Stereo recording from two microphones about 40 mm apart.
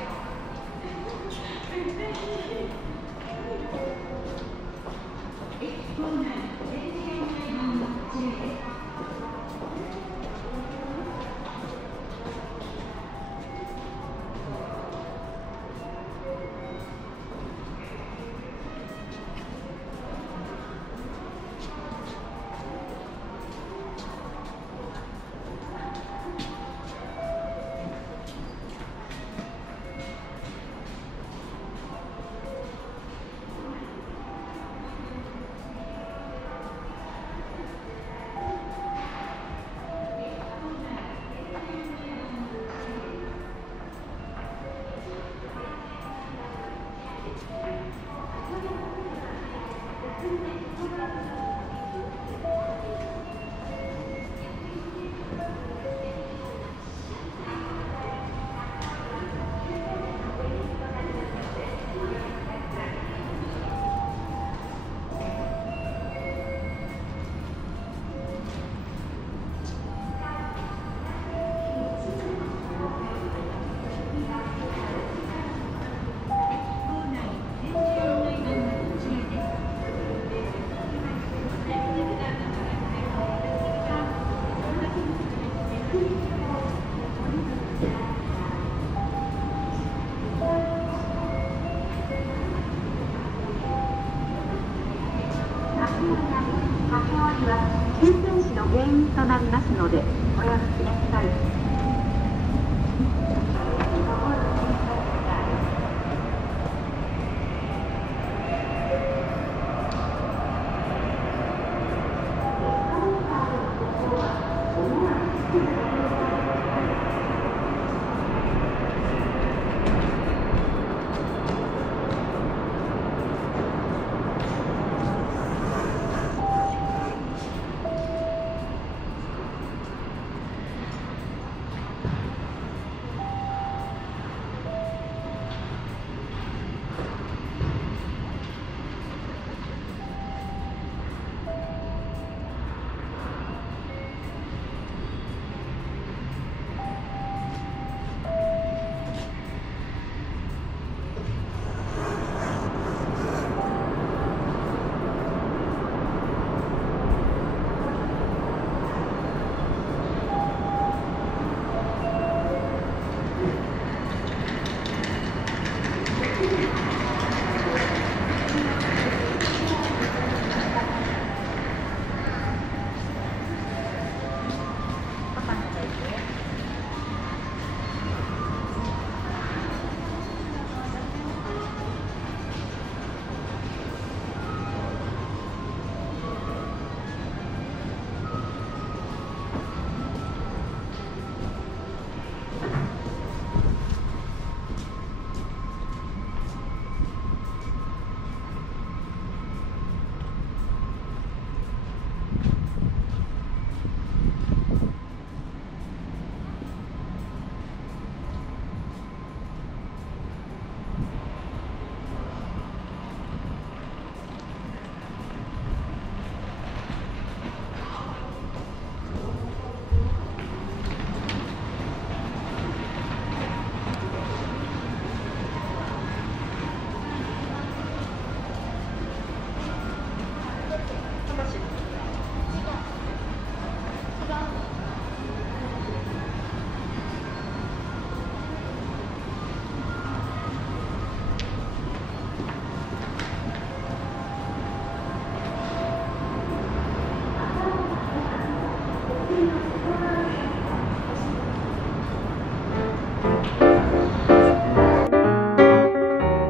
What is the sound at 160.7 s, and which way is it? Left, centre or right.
Vehicle, centre.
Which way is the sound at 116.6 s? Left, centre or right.
Left.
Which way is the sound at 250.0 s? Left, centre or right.
Left.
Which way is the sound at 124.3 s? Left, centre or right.
Left.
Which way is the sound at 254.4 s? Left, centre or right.
Centre.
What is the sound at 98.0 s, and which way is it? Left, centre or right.
A woman's voice, centre.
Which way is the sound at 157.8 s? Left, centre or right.
Centre.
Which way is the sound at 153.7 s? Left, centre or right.
Left.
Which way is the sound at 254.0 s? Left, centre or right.
Left.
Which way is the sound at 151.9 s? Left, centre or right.
Centre.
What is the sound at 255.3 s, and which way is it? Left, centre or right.
Music, centre.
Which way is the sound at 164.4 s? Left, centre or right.
Centre.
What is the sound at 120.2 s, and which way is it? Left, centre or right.
Music, left.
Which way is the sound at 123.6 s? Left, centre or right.
Left.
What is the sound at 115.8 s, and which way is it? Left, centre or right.
Music, left.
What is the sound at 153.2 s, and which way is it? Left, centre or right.
Music, centre.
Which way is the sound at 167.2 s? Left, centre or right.
Centre.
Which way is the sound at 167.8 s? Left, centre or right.
Centre.